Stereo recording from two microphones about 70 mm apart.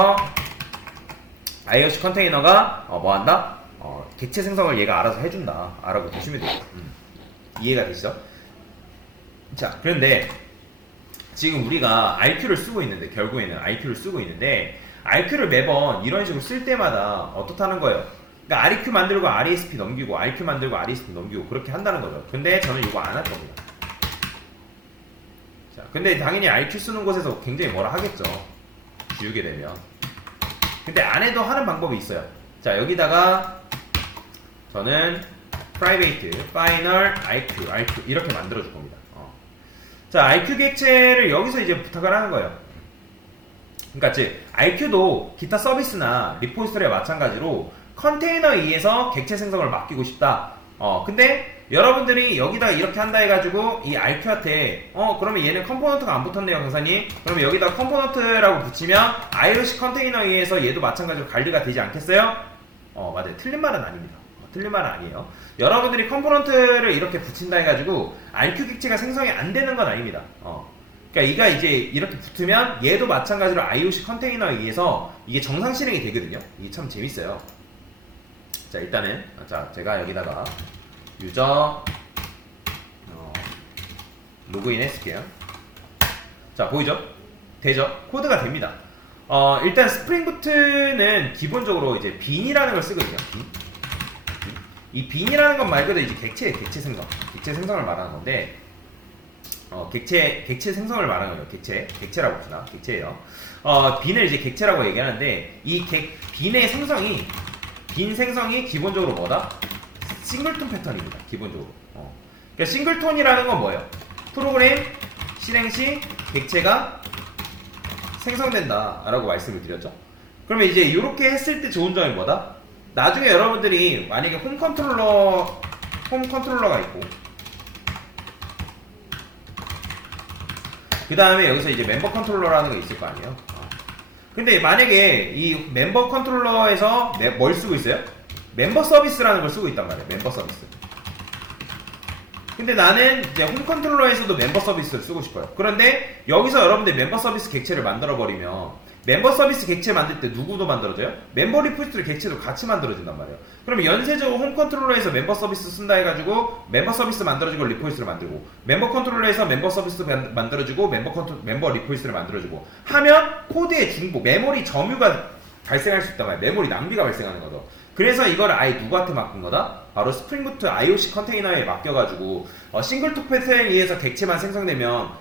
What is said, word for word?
아이오씨 컨테이너가 어, 뭐한다? 어, 객체 생성을 얘가 알아서 해준다 라고 보시면 돼요. 음. 이해가 되시죠? 자, 그런데 지금 우리가 아이큐를 쓰고 있는데, 결국에는 아이큐를 쓰고 있는데, 아이큐를 매번 이런 식으로 쓸 때마다 어떻다는 거예요? 그러니까 알이큐 만들고 알이에스피 넘기고, 알이큐 만들고 알이에스피 넘기고 그렇게 한다는 거죠. 근데 저는 이거 안 할 겁니다. 자, 근데 당연히 아이큐 쓰는 곳에서 굉장히 뭐라 하겠죠. 지우게 되면. 근데 안 해도 하는 방법이 있어요. 자, 여기다가 저는 private, final, 아이큐, 아이큐 이렇게 만들어 줄 겁니다. 어. 자, 아이큐 객체를 여기서 이제 부탁을 하는 거예요. 그러니까 즉 아이큐도 기타 서비스나 리포지터리와 마찬가지로 컨테이너에 의해서 객체 생성을 맡기고 싶다. 어, 근데 여러분들이 여기다 이렇게 한다 해가지고 이 아이큐한테 어 그러면 얘는 컴포넌트가 안 붙었네요 강사님. 그러면 여기다 컴포넌트라고 붙이면 아이오씨 컨테이너에 의해서 얘도 마찬가지로 관리가 되지 않겠어요? 어 맞아요. 틀린 말은 아닙니다. 어, 틀린 말은 아니에요. 여러분들이 컴포넌트를 이렇게 붙인다 해가지고 아이큐 객체가 생성이 안 되는 건 아닙니다. 어. 그러니까 이가 이제 이렇게 붙으면 얘도 마찬가지로 아이오씨 컨테이너에 의해서 이게 정상 실행이 되거든요. 이게 참 재밌어요. 자 일단은 자 제가 여기다가 유저 어, 로그인 했을게요. 자 보이죠? 되죠? 코드가 됩니다. 어, 일단 스프링부트는 기본적으로 이제 빈이라는 걸 쓰거든요. 빈. 이 빈이라는 건 말 그대로 이제 객체 객체 생성, 객체 생성을 말하는 건데, 어, 객체 객체 생성을 말하는 거예요. 객체 객체라고 합시다. 객체예요. 어, 빈을 이제 객체라고 얘기하는데 이 객 빈의 생성이 빈 생성이 기본적으로 뭐다? 싱글톤 패턴입니다. 기본적으로. 어. 그러니까 싱글톤이라는 건 뭐예요? 프로그램 실행 시 객체가 생성된다 라고 말씀을 드렸죠. 그러면 이제 이렇게 했을 때 좋은 점이 뭐다? 나중에 여러분들이 만약에 홈 컨트롤러 홈 컨트롤러가 있고 그 다음에 여기서 이제 멤버 컨트롤러라는 거 있을 거 아니에요. 어. 근데 만약에 이 멤버 컨트롤러에서 뭘 쓰고 있어요? 멤버 서비스라는 걸 쓰고 있단 말이에요. 멤버 서비스. 근데 나는 이제 홈 컨트롤러에서도 멤버 서비스를 쓰고 싶어요. 그런데 여기서 여러분들 멤버 서비스 객체를 만들어 버리면 멤버 서비스 객체 만들 때 누구도 만들어져요? 멤버 리포지토리 객체도 같이 만들어진단 말이에요. 그러면 연쇄적으로 홈 컨트롤러에서 멤버 서비스 쓴다 해가지고 멤버 서비스 만들어지고 리포지토리를 만들고, 멤버 컨트롤러에서 멤버 서비스 만들어지고 멤버 컨트롤, 멤버 리포지토리를 만들어지고 하면 코드의 중복, 메모리 점유가 발생할 수 있단 말이에요. 메모리 낭비가 발생하는 거죠. 그래서 이걸 아예 누구한테 맡긴 거다? 바로 스프링부트 아이오씨 컨테이너에 맡겨가지고 어, 싱글톤 패턴에 의해서 객체만 생성되면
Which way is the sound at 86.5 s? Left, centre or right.
Right.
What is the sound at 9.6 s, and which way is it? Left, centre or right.
Speech, right.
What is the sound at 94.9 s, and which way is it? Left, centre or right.
Speech, right.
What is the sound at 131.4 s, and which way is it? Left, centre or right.
Speech, right.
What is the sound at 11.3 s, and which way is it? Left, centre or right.
Speech, right.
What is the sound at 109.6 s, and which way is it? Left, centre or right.
Typing, right.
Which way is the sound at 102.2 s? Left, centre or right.
Right.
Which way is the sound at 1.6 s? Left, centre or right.
Right.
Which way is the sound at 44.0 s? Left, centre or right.
Right.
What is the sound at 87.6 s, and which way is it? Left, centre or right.
Speech, right.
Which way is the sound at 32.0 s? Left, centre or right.
Right.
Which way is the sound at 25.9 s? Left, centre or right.
Right.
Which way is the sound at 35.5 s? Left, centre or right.
Right.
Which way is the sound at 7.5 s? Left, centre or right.
Right.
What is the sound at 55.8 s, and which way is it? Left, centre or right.
Speech, right.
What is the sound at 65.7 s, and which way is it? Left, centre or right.
A man's voice, right.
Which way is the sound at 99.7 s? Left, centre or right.
Right.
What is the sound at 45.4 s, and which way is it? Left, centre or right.
Speech, right.